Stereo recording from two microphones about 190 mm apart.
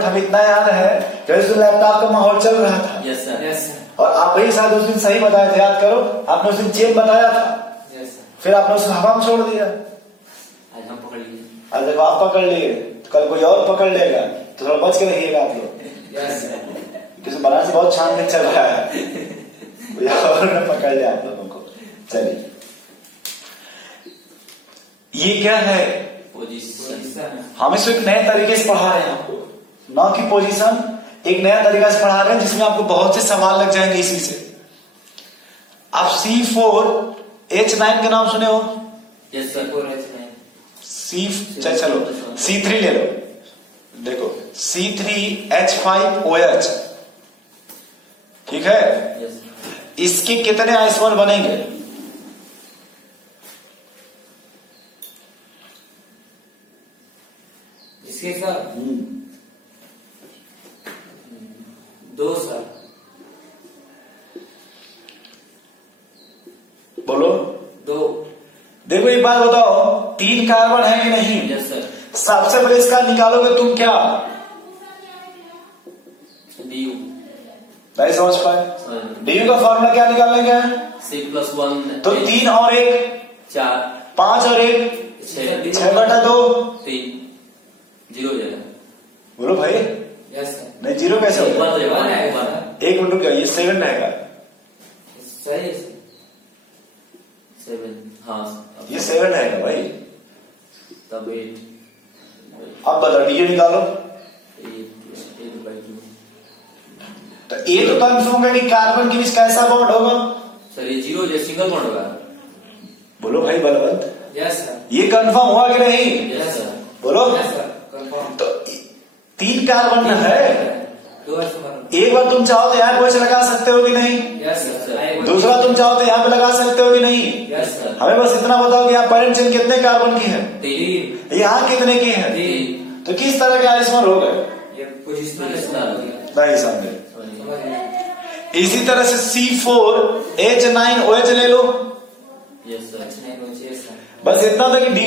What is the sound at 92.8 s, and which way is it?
A man's voice, 10° left (ahead or behind).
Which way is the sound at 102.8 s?
20° left (ahead or behind).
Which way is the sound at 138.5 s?
Centre (ahead or behind).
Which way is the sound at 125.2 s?
10° left (ahead or behind).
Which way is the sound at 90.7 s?
15° left (ahead or behind).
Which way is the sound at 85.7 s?
15° left (ahead or behind).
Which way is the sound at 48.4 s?
Centre (ahead or behind).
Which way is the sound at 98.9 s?
10° left (ahead or behind).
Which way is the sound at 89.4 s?
15° left (ahead or behind).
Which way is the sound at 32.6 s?
Centre (ahead or behind).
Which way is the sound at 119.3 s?
10° left (ahead or behind).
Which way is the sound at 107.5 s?
25° left (ahead or behind).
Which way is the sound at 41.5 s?
Centre (ahead or behind).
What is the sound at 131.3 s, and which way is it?
A man's voice, 10° left (ahead or behind).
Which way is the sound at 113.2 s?
10° left (ahead or behind).